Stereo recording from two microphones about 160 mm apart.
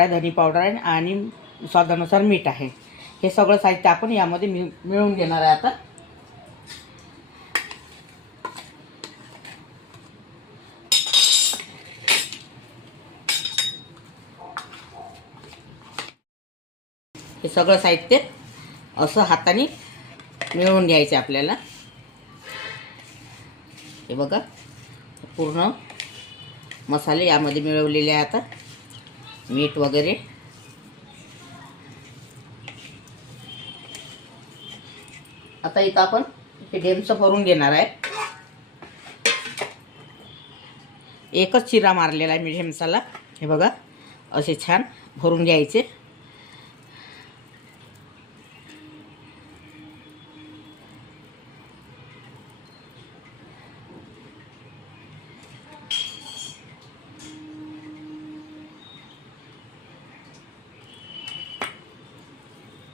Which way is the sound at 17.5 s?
75° left (ahead or behind).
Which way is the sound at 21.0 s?
75° left (ahead or behind).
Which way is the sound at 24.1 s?
75° left (ahead or behind).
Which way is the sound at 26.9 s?
70° left (ahead or behind).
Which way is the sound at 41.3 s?
70° left (ahead or behind).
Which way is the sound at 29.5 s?
80° left.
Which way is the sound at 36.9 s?
60° left (ahead or behind).